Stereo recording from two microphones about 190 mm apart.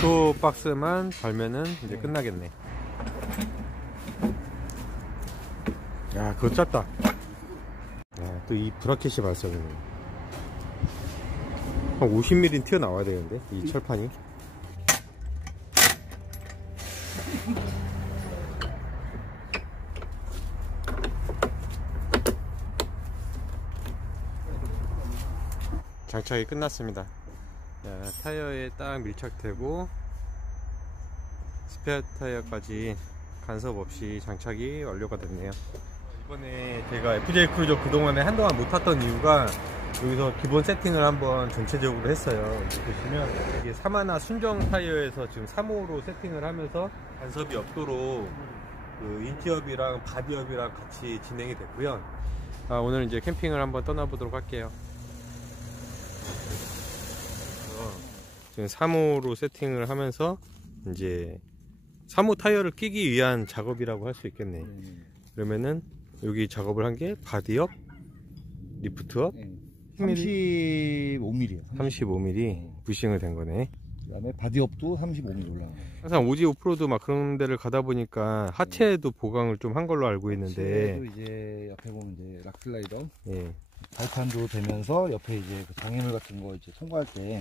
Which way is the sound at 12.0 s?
10° left (ahead or behind).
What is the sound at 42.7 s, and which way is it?
Speech, 60° left (ahead or behind).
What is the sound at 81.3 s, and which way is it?
Speech, 55° left (ahead or behind).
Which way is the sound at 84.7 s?
35° left (ahead or behind).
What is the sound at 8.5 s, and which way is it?
Speech, 20° left (ahead or behind).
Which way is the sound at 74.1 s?
45° left (ahead or behind).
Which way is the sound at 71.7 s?
5° right (ahead or behind).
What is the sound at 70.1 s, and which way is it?
Speech, 45° left (ahead or behind).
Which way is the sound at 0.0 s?
10° left (ahead or behind).